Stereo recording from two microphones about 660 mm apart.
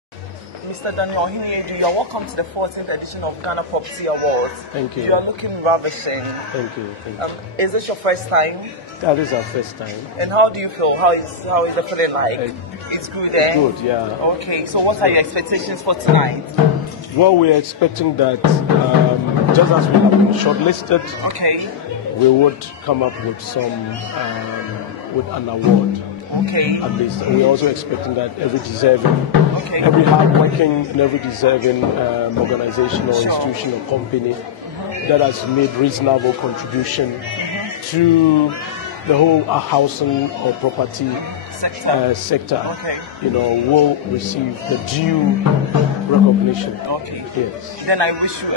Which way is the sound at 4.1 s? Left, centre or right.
Right.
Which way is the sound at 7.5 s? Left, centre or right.
Right.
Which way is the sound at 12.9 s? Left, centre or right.
Right.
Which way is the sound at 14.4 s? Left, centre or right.
Right.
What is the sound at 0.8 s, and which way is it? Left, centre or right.
Speech, right.